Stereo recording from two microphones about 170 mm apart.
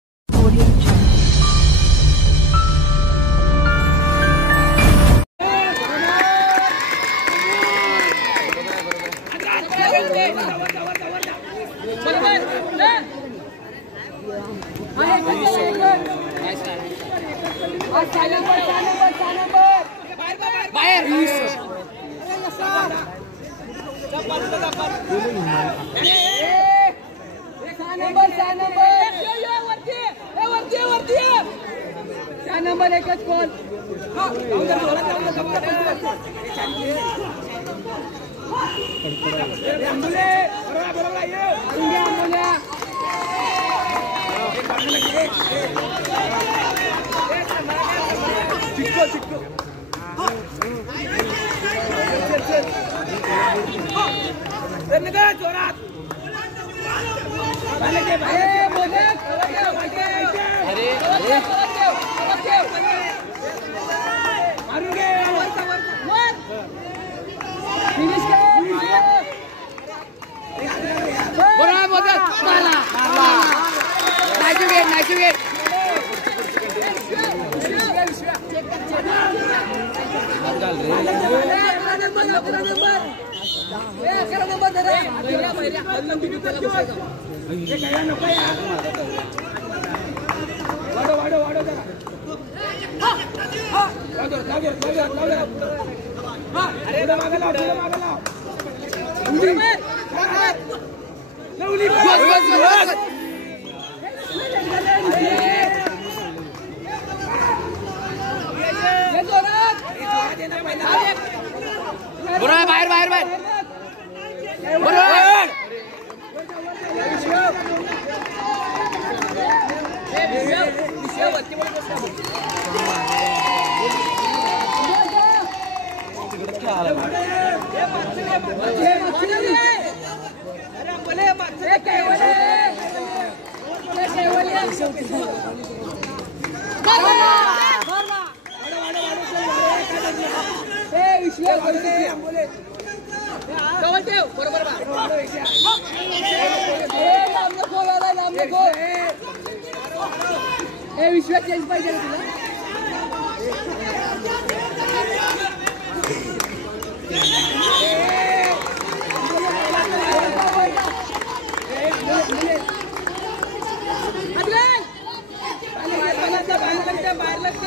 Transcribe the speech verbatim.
Audio Jungle. Number एकच कोण चिक्को चिक्को जोरात अरे वाडो वाडो वाडो जरा जागो जागो जागो जागो हां अरे मागे लाव मागे लाव उडी में लवली बस बस बस ये जोरात देना पहिला बरोबर बाहेर बाहेर बाहेर बरोबर बरोबर हे विश्व चेंज पाहिजे तुला अगले बाहेर लगते बाहेर लगते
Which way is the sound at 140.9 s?
70° right (ahead or behind).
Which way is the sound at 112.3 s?
50° right (ahead or behind).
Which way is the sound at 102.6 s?
40° right (ahead or behind).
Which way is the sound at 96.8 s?
60° right (ahead or behind).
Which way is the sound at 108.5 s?
50° right (ahead or behind).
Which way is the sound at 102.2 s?
55° right (ahead or behind).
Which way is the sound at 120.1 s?
80° right.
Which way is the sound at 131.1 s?
70° right (ahead or behind).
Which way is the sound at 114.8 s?
55° right (ahead or behind).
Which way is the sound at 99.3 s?
90° right.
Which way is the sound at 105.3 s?
55° right (ahead or behind).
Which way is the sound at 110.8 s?
60° right (ahead or behind).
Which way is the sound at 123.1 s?
20° left (ahead or behind).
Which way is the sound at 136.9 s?
60° right (ahead or behind).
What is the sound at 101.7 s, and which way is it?
Speech, 75° right (ahead or behind).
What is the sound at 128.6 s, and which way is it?
A man's voice, 65° right (ahead or behind).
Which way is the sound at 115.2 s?
35° right (ahead or behind).